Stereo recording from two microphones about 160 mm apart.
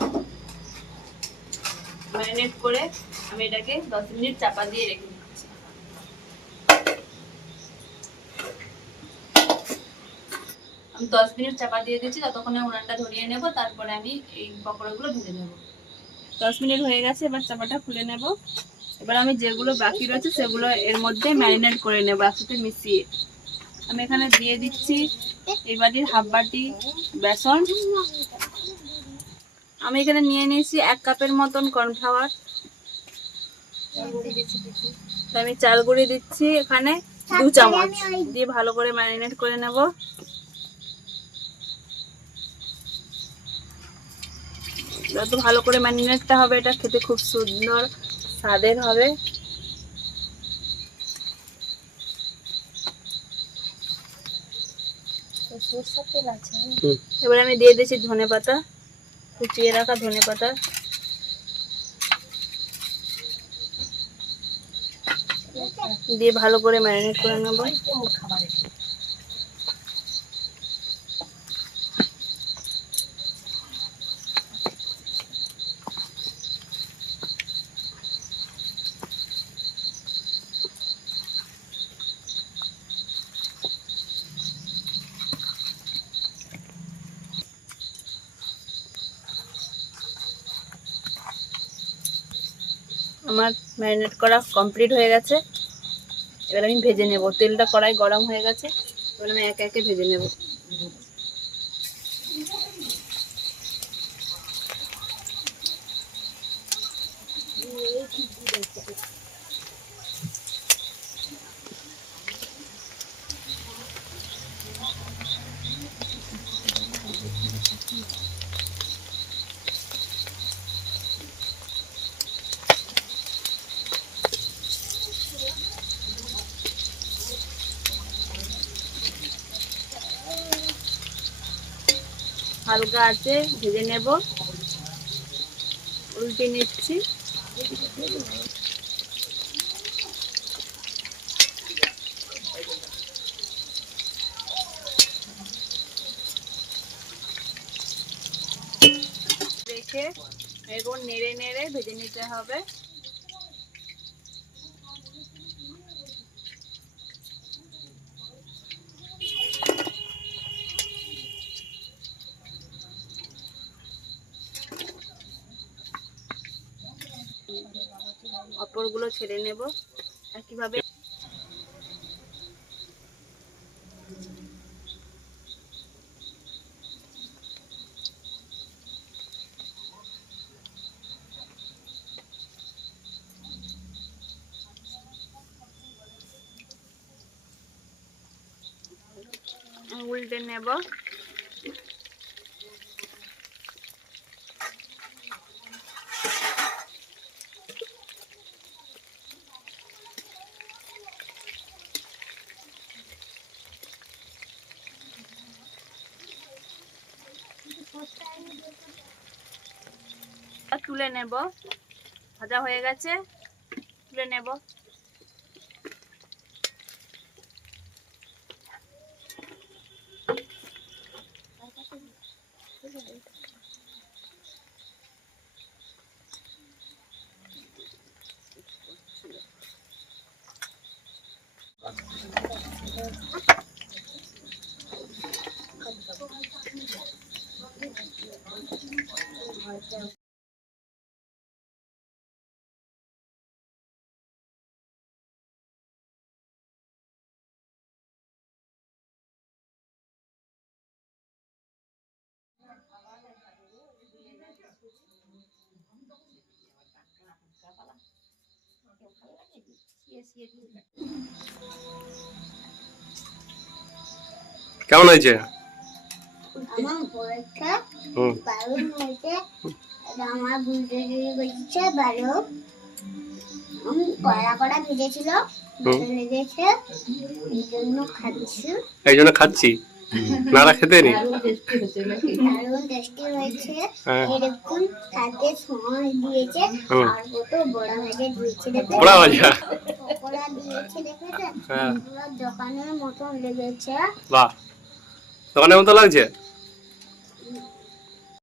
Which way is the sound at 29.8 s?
10° right (ahead or behind).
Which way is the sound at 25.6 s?
25° right (ahead or behind).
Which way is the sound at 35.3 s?
15° right (ahead or behind).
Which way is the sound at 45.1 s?
20° right (ahead or behind).